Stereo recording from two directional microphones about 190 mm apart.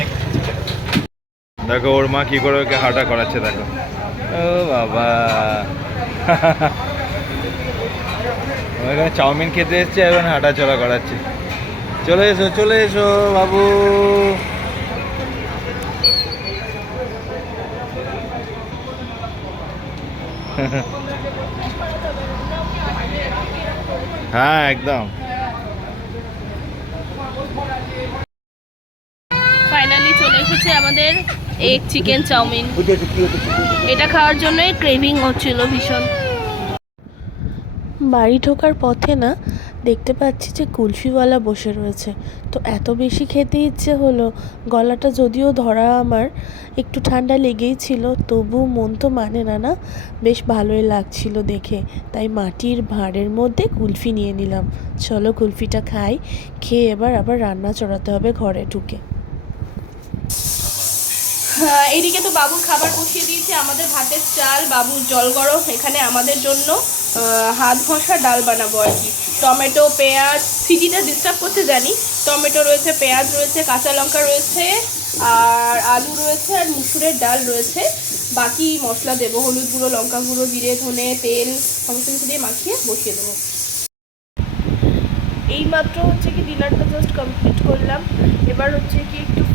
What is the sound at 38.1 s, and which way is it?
A woman's voice, 45° left (ahead or behind).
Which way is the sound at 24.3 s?
Centre (ahead or behind).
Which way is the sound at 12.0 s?
Centre (ahead or behind).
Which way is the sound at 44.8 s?
35° left (ahead or behind).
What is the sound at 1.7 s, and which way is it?
Speech, centre (ahead or behind).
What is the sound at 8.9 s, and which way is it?
Speech, 5° right (ahead or behind).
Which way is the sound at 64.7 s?
Centre (ahead or behind).